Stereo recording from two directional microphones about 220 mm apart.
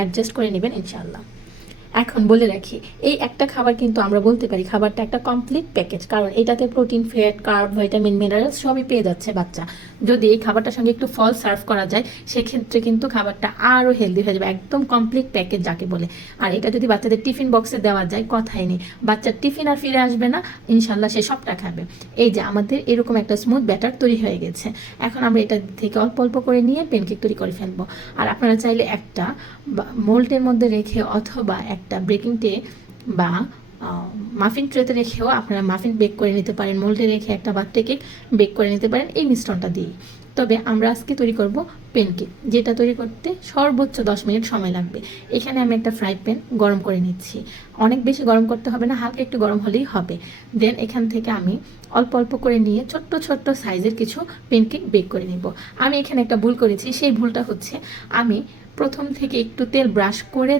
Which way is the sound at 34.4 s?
15° right (ahead or behind).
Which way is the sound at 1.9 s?
15° right (ahead or behind).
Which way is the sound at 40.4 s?
15° right (ahead or behind).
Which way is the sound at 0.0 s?
10° right (ahead or behind).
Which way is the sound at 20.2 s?
10° right (ahead or behind).